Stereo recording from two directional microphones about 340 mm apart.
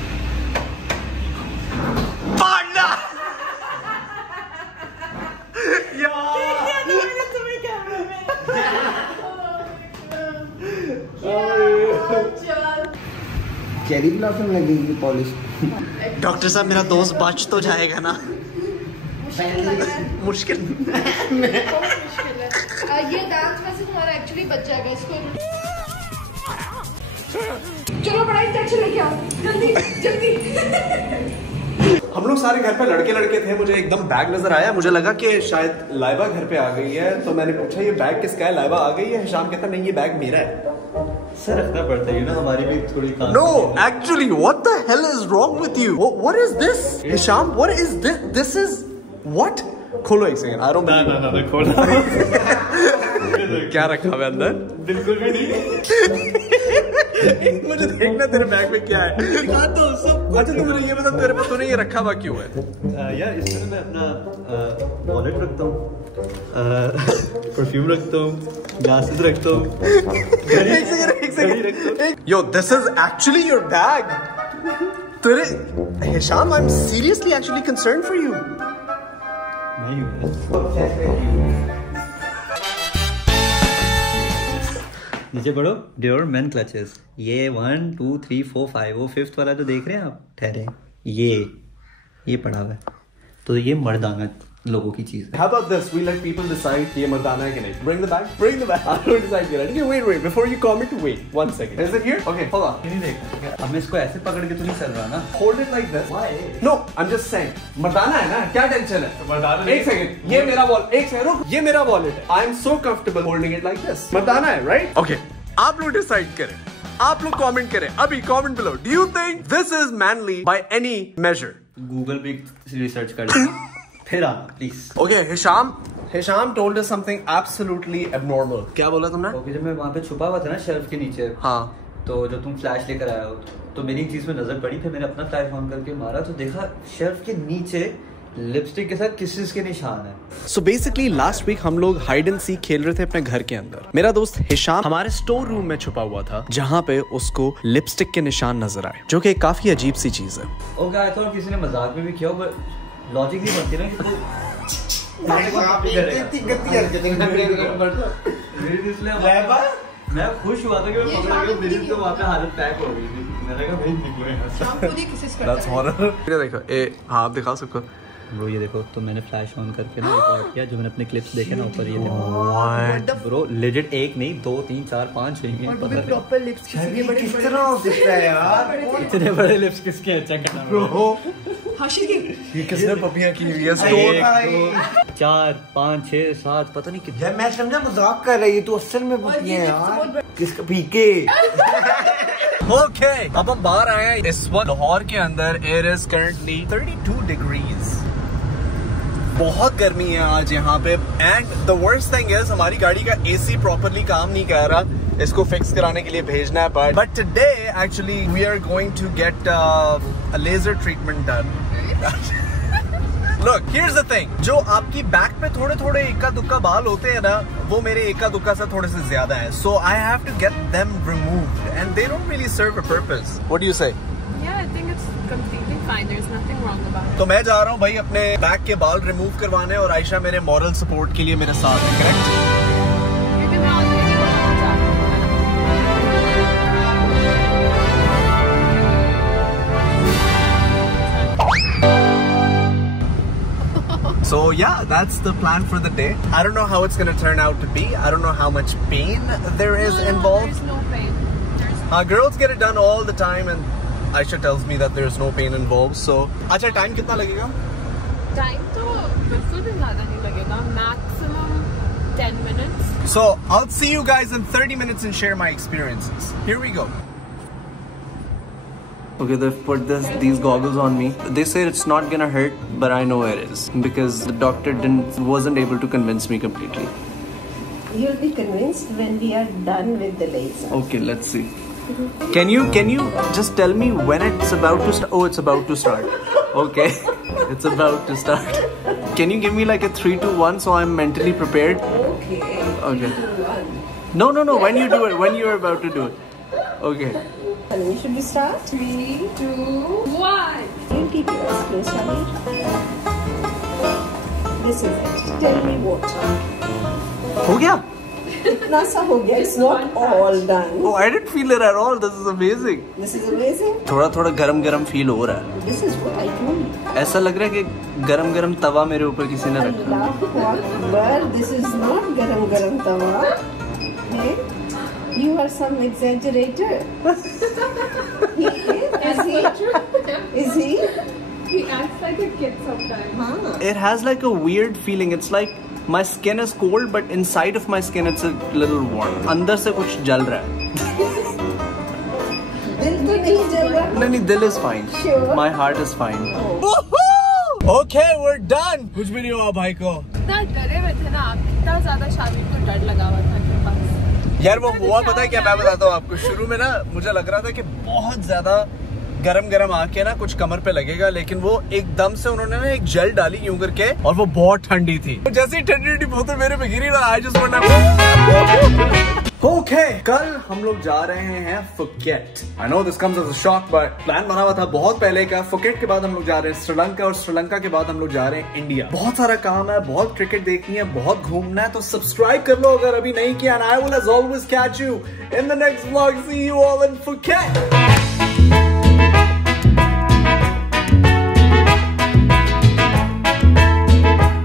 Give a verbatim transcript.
पाड़ना cherry blossom लगेगी polish. Doctor साहब मेरा दोस्त बच तो जाएगा ना? मुश्किल ये डांस में से तुम्हारा एक्चुअली बच जाएगा इसको। चलो बड़ा इंजेक्शन लेके आओ जल्दी जल्दी। हम लोग सारे घर पे लड़के लड़के थे, मुझे एकदम बैग नजर आया, मुझे लगा कि शायद लाइबा घर पे आ गई है, तो मैंने पूछा ये बैग किसका है? लाइबा आ गई है। हिशाम कहता नहीं ये बैग मेरा है। सर रखना पड़ता है ना, हमारी भी थोड़ी काम। No, actually, what the hell is wrong with you? What, what is this? Hisham, what is this? This is what? खोलो एक सेकंड। I don't. ना ना ना खोलो। क्या रखा है अंदर? बिल्कुल भी नहीं। मुझे देखना तेरे बैग में क्या है। दिखा दो सब। अच्छा तू मुझे ये बता तेरे पास तूने ये रखा हुआ क्यों है? यार इसमें मैं अपना वॉलेट रखता हूँ, परफ्यूम रखता हूँ, ग्लासेस रखता हूँ। एक सेकंड एक second. Yo, this is actually your bag. तेरे Hisham, I'm seriously actually concerned for you. नहीं हूँ। नीचे पढ़ो। Dior men clutches। ये one two three four five, वो फिफ्थ वाला जो देख रहे हैं आप, ठहरे ये ये पढ़ा हुआ है, तो ये मर्दाना लोगों की चीज है। How about this? We let people decide कि ये मर्दाना है कि नहीं। Bring the bag. Bring the bag. I don't decide yet. Okay, wait, wait. Before you comment, wait one second. Is it here? Okay, hold on. नहीं देखा। अब मैं इसको ऐसे पकड़ के तो नहीं चल रहा ना। Hold it like this. Why? No, I'm just saying. मर्दाना है ना? क्या टेंशन है? मर्दाना। एक सेकंड। ये मेरा वॉलेट। एक सेकंड रुक। ये मेरा वॉलेट है। I am so comfortable holding it like this. मर्दाना है, right? Okay. आप लोग डिसाइड करें। आप लोग कमेंट करें अभी comment below. Do you think this is mainly by any major? Google पे रिसर्च कर फिर आना please. Okay Hisham Hisham told us something absolutely abnormal. क्या बोला तुमने? ओके जब मैं वहाँ पे छुपा हुआ था ना शेल्फ के नीचे, हाँ, तो जब तुम फ्लैश लेकर आया हो तो मेरी चीज में नजर पड़ी, फिर मैंने अपना फ्लैश ऑन करके मारा तो देखा शेल्फ के नीचे लिपस्टिक के साथ किसेस के निशान है। सो बेसिकली लास्ट वीक हम लोग हाइड एंड सीक खेल रहे थे अपने घर के अंदर। मेरा दोस्त हिशाम हमारे स्टोर रूम में छुपा हुआ था, जहाँ पे उसको लिपस्टिक के निशान नजर आए, जो कि काफी अजीब सी चीज है। ओके आई थॉट किसी ने मजाक में भी किया, बट लॉजिक नहीं बनती ना कि तो मैं खुश हुआ था कि मैं पकड़ा गया, मेरी तो वहाँ पे हालत पैक हो गई थी। मैंने कहा भाई निकलो यहाँ से। That's horror। देखो ए हाँ आप दिखा सकते हो ब्रो, ये देखो तो मैंने फ्लैश ऑन करके ना रिकॉर्ड किया, जो मैंने अपने क्लिप्स देखे ना ऊपर, ये देखो ब्रो लेजिट एक नहीं दो तीन चार पांच छह पता नहीं प्रॉपर लिप्स किसके बड़े किस तरह हो सकता है यार, इतने बड़े लिप्स किसके हैं चेक करना ब्रो। हाशिर की ये किसने पपियां की हुई है? चार पाँच छह सात पता नहीं कितने। मैं समझा मजाक कर रही है, तू असल में पपियां यार किसका पीके। ओके अब हम बाहर आए हैं इस वक्त लाहौर के अंदर। It is currently thirty two degrees. बहुत गर्मी है आज यहाँ पे and the worst thing is हमारी गाड़ी का एसी प्रॉपरली काम नहीं कर रहा, इसको फिक्स कराने के लिए भेजना है। But but today actually we are going to get a laser treatment done. Look, here's the thing, जो आपकी बैक पे थोड़े थोड़े इक्का दुक्का बाल होते हैं ना, वो मेरे इक्का दुक्का से थोड़े से ज्यादा है, so I have to get them removed and they don't really serve a purpose. What do you say? Yeah, I think it's completely fine. There's nothing wrong about it. तो मैं जा रहा हूँ भाई अपने बैक के बाल रिमूव करवाने और आयशा मेरे मॉरल सपोर्ट के लिए मेरे साथ है, correct? So yeah, that's the plan for the day. I don't know how it's going to turn out to be. I don't know how much pain there is no, involved. There's no pain. There's no uh, girls get it done all the time and Aisha tells me that there's no pain involved. So, अच्छा time कितना लगेगा? Time तो बिल्कुल भी ज़्यादा नहीं लगेगा. Maximum ten minutes. So I'll see you guys in thirty minutes and share my experiences. Here we go. Okay, they've put this, these goggles on me. They say it's not gonna hurt, but I know it is because the doctor didn't wasn't able to convince me completely. You'll be convinced when we are done with the laser. Okay, let's see. Mm-hmm. Can you can you just tell me when it's about to start? Oh, it's about to start. Okay, it's about to start. Can you give me like a three, two, one so I'm mentally prepared? Okay. Okay. No, no, no. When you do it, when you are about to do it. Okay. Should we start? Three, two, one. You keep your eyes closed, Samir. This is it. Tell me what. हो गया? इतना सा हो गया. It's not all done. Oh, I didn't feel it at all. This is amazing. This is amazing. थोड़ा थोड़ा गरम गरम फील हो रहा है. This is what I told you. ऐसा लग रहा है कि गरम गरम तवा मेरे ऊपर किसी ने रखा. But this is not गरम गरम तवा. Hey? You are some exaggerator. He is? Is he? Is he? He acts like a kid sometimes. Huh. It has like a weird feeling. It's like my skin is cold, but inside of my skin it's a little warm. अंदर से कुछ जल रहा है. दिल तो नहीं जल रहा. नहीं नहीं, दिल is fine. Sure. My heart is fine. Oh. Okay, we're done. कुछ भी नहीं हुआ भाई को. इतना डरे हुए थे ना आप, इतना ज़्यादा शादी को डर लगा हुआ था मेरे पास. यार वो हुआ पता है क्या, मैं बताता हूँ आपको. शुरू में ना मुझे लग रहा था कि बहुत ज्यादा गरम गरम आके ना कुछ कमर पे लगेगा, लेकिन वो एकदम से उन्होंने ना एक जेल डाली यूं करके और वो बहुत ठंडी थी. जैसे ही ठंडी ठंडी बोतल मेरे पे गिरी ना, आई जस्ट वांट ओके, कल हम लोग जा रहे हैं Phuket. I know this comes as a shock, but plan बना हुआ था बहुत पहले का. फुकेट के बाद हम लोग जा रहे हैं श्रीलंका और श्रीलंका के बाद हम लोग जा रहे हैं इंडिया. बहुत सारा काम है, बहुत क्रिकेट देखनी है, बहुत घूमना है, तो सब्सक्राइब कर लो अगर अभी नहीं किया. I will as always catch you in the next vlog. C you all in Phuket.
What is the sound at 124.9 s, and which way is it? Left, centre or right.
Speech, centre.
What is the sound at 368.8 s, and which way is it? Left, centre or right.
Music, centre.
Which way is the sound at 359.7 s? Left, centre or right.
Centre.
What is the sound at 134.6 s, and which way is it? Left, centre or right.
Speech, centre.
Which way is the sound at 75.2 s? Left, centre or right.
Centre.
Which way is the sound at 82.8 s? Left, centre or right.
Centre.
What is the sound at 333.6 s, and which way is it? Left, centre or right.
Speech, centre.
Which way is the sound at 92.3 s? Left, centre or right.
Left.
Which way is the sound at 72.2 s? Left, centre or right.
Centre.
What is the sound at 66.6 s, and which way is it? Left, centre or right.
A man's voice, centre.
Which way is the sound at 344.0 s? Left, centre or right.
Centre.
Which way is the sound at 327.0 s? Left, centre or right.
Centre.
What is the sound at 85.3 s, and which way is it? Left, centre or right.
Speech, centre.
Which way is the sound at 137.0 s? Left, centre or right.
Centre.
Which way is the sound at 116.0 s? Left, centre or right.
Centre.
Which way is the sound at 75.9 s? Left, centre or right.
Centre.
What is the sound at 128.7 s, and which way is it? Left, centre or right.
A man's voice, centre.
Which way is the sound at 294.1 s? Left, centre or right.
Centre.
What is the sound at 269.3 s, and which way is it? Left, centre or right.
Speech, centre.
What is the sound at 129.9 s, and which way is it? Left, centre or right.
Speech, centre.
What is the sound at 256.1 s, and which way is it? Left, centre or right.
Speech, centre.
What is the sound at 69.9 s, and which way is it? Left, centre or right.
Speech, centre.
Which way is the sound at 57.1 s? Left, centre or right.
Centre.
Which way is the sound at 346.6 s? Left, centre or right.
Centre.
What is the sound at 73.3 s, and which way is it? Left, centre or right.
A woman's voice, centre.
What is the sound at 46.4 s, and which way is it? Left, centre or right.
A woman's voice, centre.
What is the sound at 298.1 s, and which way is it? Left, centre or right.
A woman's voice, centre.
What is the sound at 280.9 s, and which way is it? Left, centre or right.
Speech, centre.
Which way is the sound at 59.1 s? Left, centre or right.
Centre.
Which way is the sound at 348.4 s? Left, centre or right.
Centre.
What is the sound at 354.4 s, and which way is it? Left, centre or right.
Speech, centre.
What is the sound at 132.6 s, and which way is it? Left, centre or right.
Speech, centre.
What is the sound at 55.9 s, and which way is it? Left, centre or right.
Snicker, centre.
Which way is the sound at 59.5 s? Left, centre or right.
Right.